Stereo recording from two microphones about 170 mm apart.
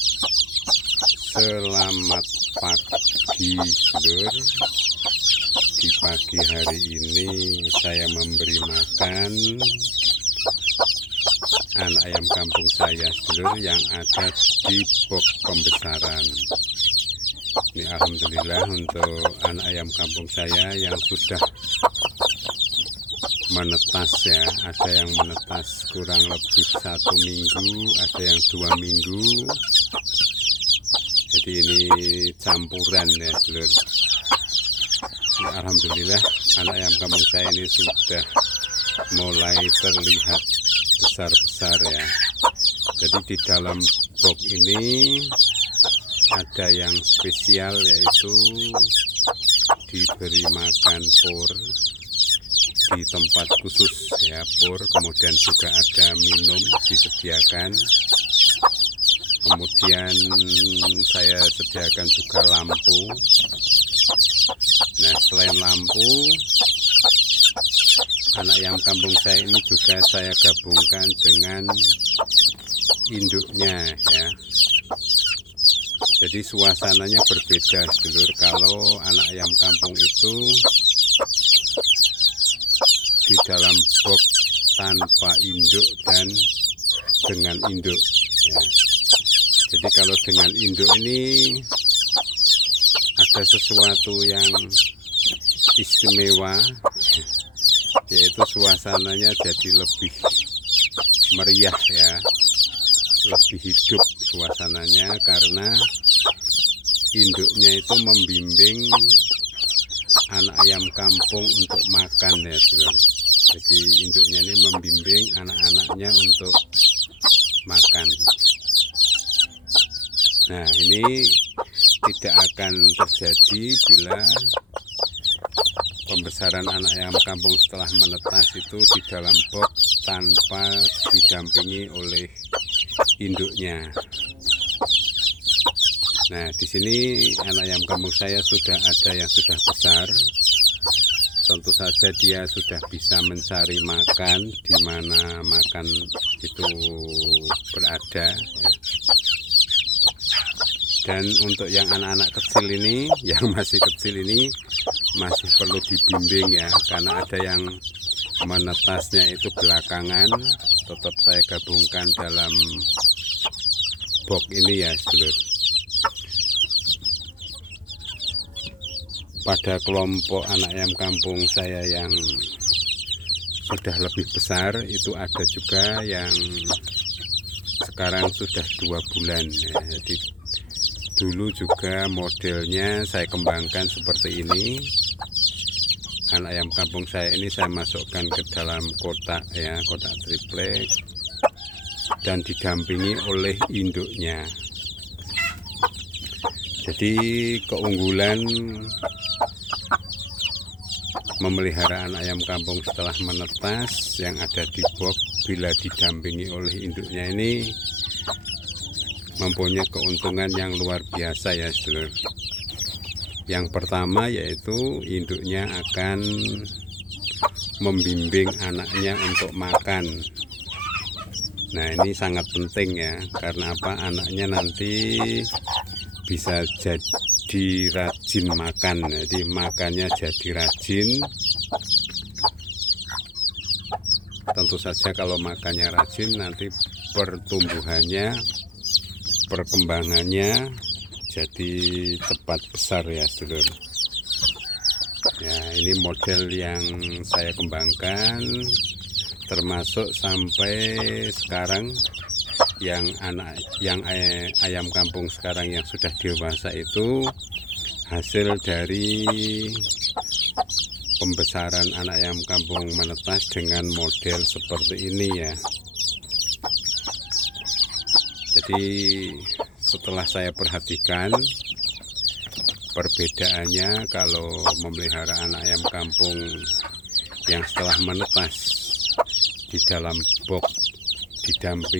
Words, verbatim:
Selamat pagi, sedulur. Di pagi hari ini saya memberi makan anak ayam kampung saya, sedulur, yang ada di box pembesaran. Ini alhamdulillah untuk anak ayam kampung saya yang sudah menetas ya. Ada yang menetas kurang lebih satu minggu, ada yang dua minggu. Jadi ini campuran ya, sedulur. Alhamdulillah anak ayam kampung saya ini sudah mulai terlihat besar-besar ya. Jadi di dalam box ini ada yang spesial, yaitu diberi makan pur di tempat khusus ya, pur, kemudian juga ada minum disediakan. Kemudian saya sediakan juga lampu. Nah, selain lampu, anak ayam kampung saya ini juga saya gabungkan dengan induknya ya. Jadi suasananya berbeda, sedulur. Kalau anak ayam kampung itu di dalam box tanpa induk dan dengan induk ya. Jadi kalau dengan induk ini ada sesuatu yang istimewa, yaitu suasananya jadi lebih meriah ya, lebih hidup suasananya, karena induknya itu membimbing anak ayam kampung untuk makan ya, sedulur. Jadi induknya ini membimbing anak-anaknya untuk makan. Nah, ini tidak akan terjadi bila pembesaran anak ayam kampung setelah menetas itu di dalam box tanpa didampingi oleh induknya. Nah, di sini anak ayam kampung saya sudah ada yang sudah besar. Tentu saja dia sudah bisa mencari makan di mana makan itu berada ya. Dan untuk yang anak-anak kecil ini, yang masih kecil ini masih perlu dibimbing ya, karena ada yang menetasnya itu belakangan. Tetap saya gabungkan dalam box ini ya, sedulur. Pada kelompok anak ayam kampung saya yang sudah lebih besar, itu ada juga yang sekarang sudah dua bulan ya. Jadi dulu juga modelnya saya kembangkan seperti ini. Anak ayam kampung saya ini saya masukkan ke dalam kotak ya, kotak triplek, dan didampingi oleh induknya. Jadi keunggulan memelihara anak ayam kampung setelah menetas yang ada di box bila didampingi oleh induknya ini mempunyai keuntungan yang luar biasa ya, sedulur. Yang pertama yaitu induknya akan membimbing anaknya untuk makan. Nah, ini sangat penting ya, karena apa? Anaknya nanti bisa jadi rajin makan. Jadi makannya jadi rajin. Tentu saja kalau makannya rajin, nanti pertumbuhannya, perkembangannya jadi cepat besar ya, sedulur. Ya, ini model yang saya kembangkan, termasuk sampai sekarang yang anak yang ayam kampung sekarang yang sudah dewasa itu hasil dari pembesaran anak ayam kampung menetas dengan model seperti ini ya. Jadi setelah saya perhatikan perbedaannya kalau memelihara anak ayam kampung yang setelah menetas di dalam box didampingi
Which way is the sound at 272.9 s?
Centre (ahead or behind).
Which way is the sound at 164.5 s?
5° right (ahead or behind).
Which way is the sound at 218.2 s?
5° left (ahead or behind).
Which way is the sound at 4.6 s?
Centre (ahead or behind).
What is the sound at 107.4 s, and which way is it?
Speech, centre (ahead or behind).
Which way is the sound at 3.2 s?
Centre (ahead or behind).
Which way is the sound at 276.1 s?
10° left (ahead or behind).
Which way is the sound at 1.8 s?
5° left (ahead or behind).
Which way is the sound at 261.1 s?
Centre (ahead or behind).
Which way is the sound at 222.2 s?
Centre (ahead or behind).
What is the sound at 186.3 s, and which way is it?
Speech, centre (ahead or behind).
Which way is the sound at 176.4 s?
Centre (ahead or behind).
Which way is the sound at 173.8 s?
Centre (ahead or behind).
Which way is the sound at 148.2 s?
5° right (ahead or behind).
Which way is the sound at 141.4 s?
10° right (ahead or behind).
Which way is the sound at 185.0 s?
Centre (ahead or behind).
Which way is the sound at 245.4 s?
10° right (ahead or behind).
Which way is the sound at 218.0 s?
10° right (ahead or behind).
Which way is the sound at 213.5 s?
Centre (ahead or behind).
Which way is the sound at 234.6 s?
5° right (ahead or behind).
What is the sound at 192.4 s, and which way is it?
Speech, centre (ahead or behind).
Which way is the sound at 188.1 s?
Centre (ahead or behind).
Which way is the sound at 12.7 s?
5° right (ahead or behind).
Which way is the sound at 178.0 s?
10° right (ahead or behind).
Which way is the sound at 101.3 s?
Centre (ahead or behind).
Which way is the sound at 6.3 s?
Centre (ahead or behind).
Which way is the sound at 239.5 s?
Centre (ahead or behind).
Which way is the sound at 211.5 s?
Centre (ahead or behind).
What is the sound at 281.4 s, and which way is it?
Speech, centre (ahead or behind).